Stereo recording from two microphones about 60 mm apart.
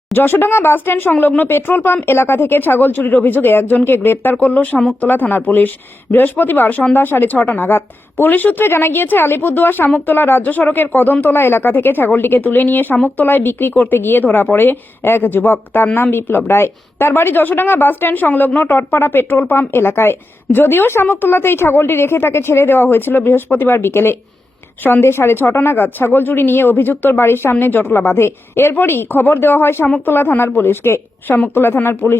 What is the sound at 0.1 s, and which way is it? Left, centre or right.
Speech, left.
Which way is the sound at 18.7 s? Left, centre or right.
Left.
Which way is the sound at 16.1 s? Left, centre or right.
Left.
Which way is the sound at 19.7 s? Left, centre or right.
Left.